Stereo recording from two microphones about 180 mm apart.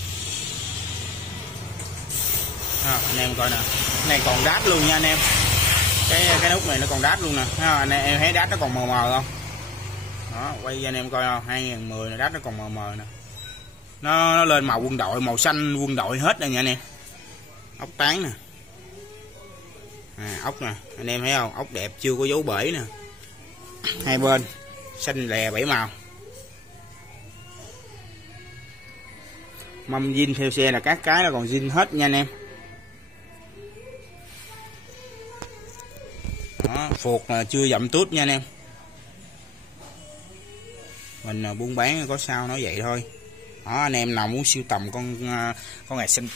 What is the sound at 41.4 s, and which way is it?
Speech, 20° left (ahead or behind).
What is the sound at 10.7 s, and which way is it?
Speech, 10° left (ahead or behind).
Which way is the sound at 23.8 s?
20° right (ahead or behind).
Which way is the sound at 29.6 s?
15° right (ahead or behind).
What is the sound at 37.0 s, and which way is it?
Speech, 15° left (ahead or behind).